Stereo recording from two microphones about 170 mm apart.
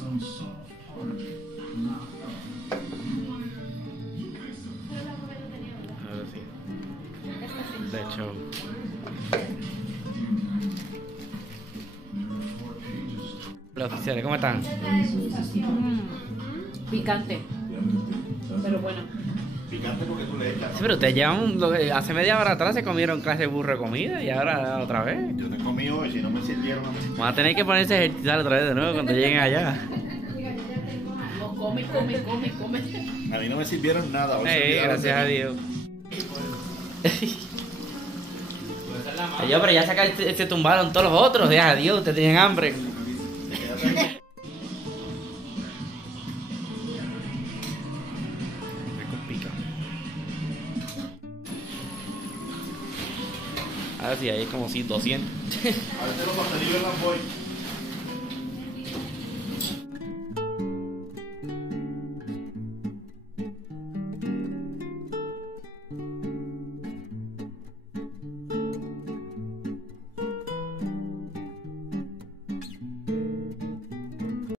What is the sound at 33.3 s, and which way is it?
Speech, 90° left.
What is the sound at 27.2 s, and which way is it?
Speech, 10° left (ahead or behind).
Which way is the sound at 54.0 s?
5° left (ahead or behind).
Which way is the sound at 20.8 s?
5° left (ahead or behind).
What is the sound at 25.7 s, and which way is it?
Speech, 90° left.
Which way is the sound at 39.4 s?
10° left (ahead or behind).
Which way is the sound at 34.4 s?
5° left (ahead or behind).